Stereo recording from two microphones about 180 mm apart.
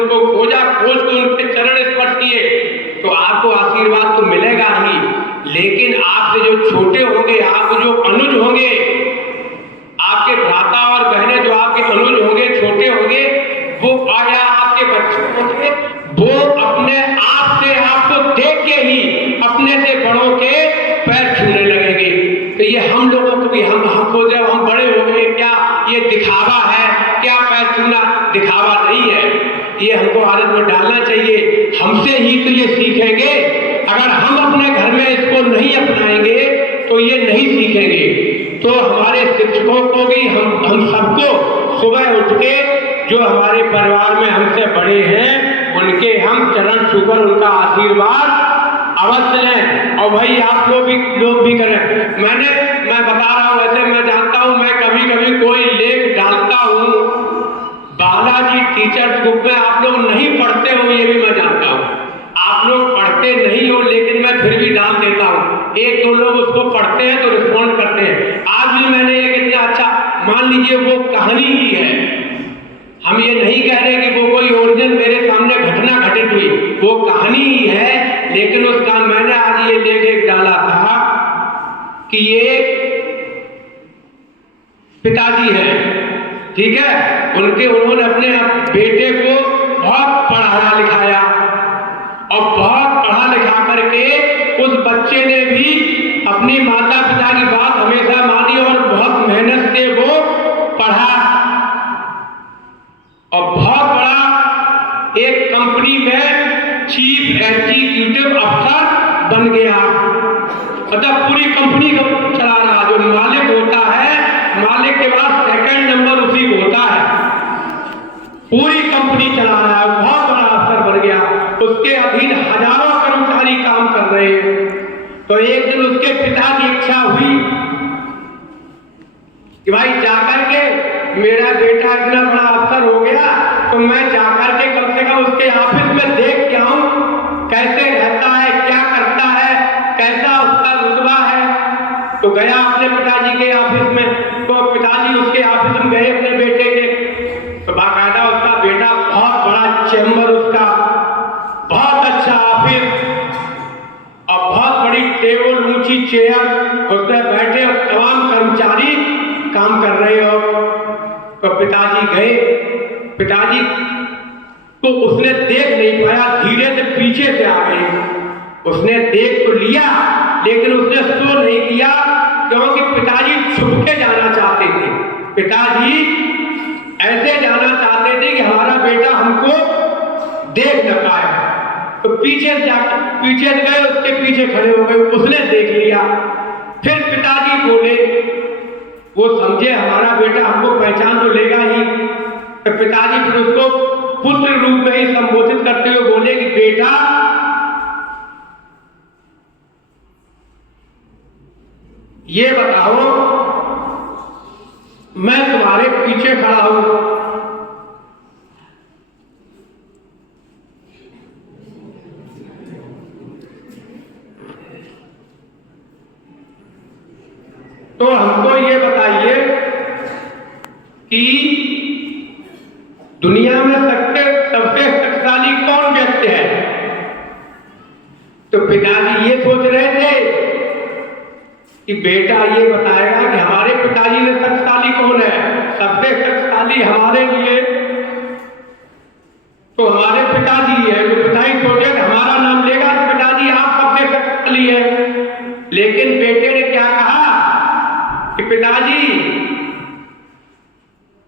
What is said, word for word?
उनको खोजा, खोज के उनके चरण स्पर्श किए तो आपको आशीर्वाद तो मिलेगा ही, लेकिन आपसे जो छोटे होंगे, आपके जो अनुज होंगे, आपके भ्राता और बहनें जो आपके अनुज होंगे, छोटे होंगे, वो आया आपके बच्चे होंगे, वो अपने आप से आपको देख के ही अपने से बड़ों के पैर छूने लगेंगे। तो ये हम लोगों को भी हम हमको जब हम बड़े हो गए, क्या ये दिखावा है? क्या पैर छूना दिखावा नहीं है? ये हमको आदत में डालना चाहिए। हमसे ही तो ये सीखेंगे। अगर हम अपने घर में इसको नहीं अपनाएंगे तो ये नहीं सीखेंगे। तो हमारे शिक्षकों को भी हम हम सबको सुबह उठ के जो हमारे परिवार में हमसे बड़े हैं उनके हम चरण छूकर उनका आशीर्वाद अवश्य लें, और भाई आप लोग भी लोग भी करें। मैंने मैं बता रहा हूँ, वैसे मैं जानता हूँ, मैं कभी कभी कोई लेख डालता हूँ बालाजी टीचर्स ग्रुप में, आप लोग नहीं पढ़ते हो ये भी मैं जानता हूँ, आप लोग पढ़ते नहीं हो, लेकिन मैं फिर भी डाल देता हूँ। एक दो लोग उसको पढ़ते हैं तो रिस्पॉन्ड करते हैं। आज भी मैंने एक इतना अच्छा, मान लीजिए वो कहानी ही है, हम ये नहीं कह रहे कि वो कोई ओरिजिनल मेरे सामने घटना घटित हुई, वो कहानी ही है, लेकिन उसका मैंने आज ये लेख एक डाला था कि ये पिताजी हैं, ठीक है, उनके उन्होंने अपने बेटे को बहुत पढ़ाया लिखाया और बहुत पढ़ा लिखा करके उस बच्चे ने भी अपनी माता पिता की बात हमेशा मानी और बहुत मेहनत से वो पढ़ा और बहुत बड़ा एक कंपनी में चीफ एग्जीक्यूटिव अफसर बन गया। मतलब पूरी कंपनी को चला रहा। जो मालिक होता है, मालिक के बाद सेकंड नंबर उसी को होता है, पूरी कंपनी चला रहा है, बहुत बड़ा अफसर बन गया। उसके अधीन हजारों कर्मचारी काम कर रहे हैं। तो एक दिन उसके पिता की इच्छा हुई कि भाई जाकर के, मेरा बेटा इतना बड़ा अफसर हो गया तो मैं जाकर के कम से कम उसके ऑफिस में देख के आऊं, कैसे रहता है, क्या करता है, कैसा उसका रुतबा है। तो गया अपने पिताजी के ऑफिस में। तो पिताजी उसके ऑफिस में गए अपने बेटे के, तो बाकायदा उसका बेटा, बहुत बड़ा चैम्बर उसका, बहुत अच्छा ऑफिस और बहुत बड़ी टेबल, ऊंची चेयर, उसमें बैठे और तमाम कर्मचारी काम कर रहे हो। तो पिताजी गए, पिताजी तो उसने देख नहीं पाया, धीरे से पीछे से आ गए। उसने देख तो लिया लेकिन उसने शो नहीं किया, क्योंकि पिताजी छुप के जाना चाहते थे। पिताजी ऐसे जाना चाहते थे कि हमारा बेटा हमको देख न पाए। तो पीछे जाकर पीछे गए, उसके पीछे खड़े हो गए, उसने देख लिया। फिर पिताजी बोले, वो समझे हमारा बेटा हमको पहचान तो लेगा ही। तो पिताजी फिर उसको पुत्र रूप में ही संबोधित करते हुए बोले कि बेटा, ये बताओ, मैं तुम्हारे पीछे खड़ा हूं, तो हमको ये बताइए कि दुनिया में सबसे सबसे शक्तिशाली कौन व्यक्ति है। तो पिताजी ये सोच रहे थे कि बेटा ये बताएगा कि हमारे पिताजी में शक्तिशाली कौन है, सबसे शक्तिशाली हमारे लिए तो हमारे पिताजी है। तो पिताजी सोचे हमारा नाम लेगा तो पिताजी आप सबसे शक्तिशाली है। लेकिन बेटे ने क्या कहा कि पिताजी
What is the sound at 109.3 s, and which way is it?
A man's voice, 60° left (ahead or behind).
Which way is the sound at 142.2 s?
45° left (ahead or behind).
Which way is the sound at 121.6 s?
45° left (ahead or behind).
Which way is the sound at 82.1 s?
60° left (ahead or behind).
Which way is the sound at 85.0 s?
60° left (ahead or behind).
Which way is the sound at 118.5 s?
50° left (ahead or behind).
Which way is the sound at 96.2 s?
55° left (ahead or behind).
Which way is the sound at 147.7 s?
45° left (ahead or behind).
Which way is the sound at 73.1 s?
65° left (ahead or behind).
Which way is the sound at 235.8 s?
45° left (ahead or behind).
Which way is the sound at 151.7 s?
50° left (ahead or behind).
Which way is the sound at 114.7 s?
65° left (ahead or behind).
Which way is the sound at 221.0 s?
50° left (ahead or behind).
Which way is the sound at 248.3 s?
45° left (ahead or behind).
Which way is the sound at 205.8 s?
45° left (ahead or behind).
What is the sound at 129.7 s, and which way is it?
A man's voice, 45° left (ahead or behind).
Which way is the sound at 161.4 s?
50° left (ahead or behind).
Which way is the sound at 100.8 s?
60° left (ahead or behind).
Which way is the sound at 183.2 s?
45° left (ahead or behind).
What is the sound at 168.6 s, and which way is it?
A man's voice, 45° left (ahead or behind).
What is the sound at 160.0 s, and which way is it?
Mantra, 50° left (ahead or behind).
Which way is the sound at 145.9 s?
45° left (ahead or behind).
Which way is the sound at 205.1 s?
45° left (ahead or behind).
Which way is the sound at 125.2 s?
45° left (ahead or behind).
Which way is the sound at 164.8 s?
45° left (ahead or behind).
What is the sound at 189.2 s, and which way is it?
A man's voice, 45° left (ahead or behind).